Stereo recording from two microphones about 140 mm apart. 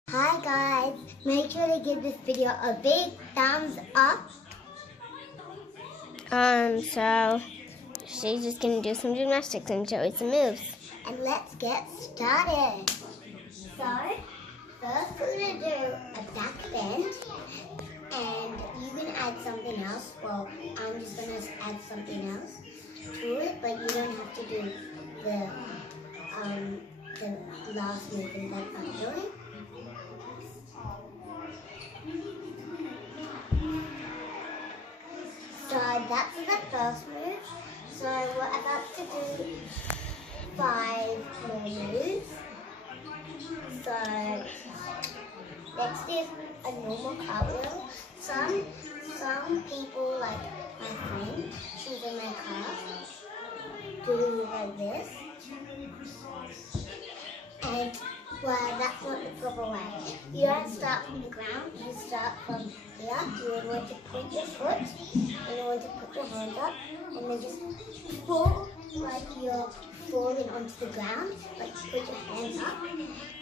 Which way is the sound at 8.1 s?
5° right (ahead or behind).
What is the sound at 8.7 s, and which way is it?
A woman's voice, 5° left (ahead or behind).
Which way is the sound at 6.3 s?
5° left (ahead or behind).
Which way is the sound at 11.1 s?
20° left (ahead or behind).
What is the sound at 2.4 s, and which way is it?
A child's voice, 15° left (ahead or behind).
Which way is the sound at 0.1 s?
15° left (ahead or behind).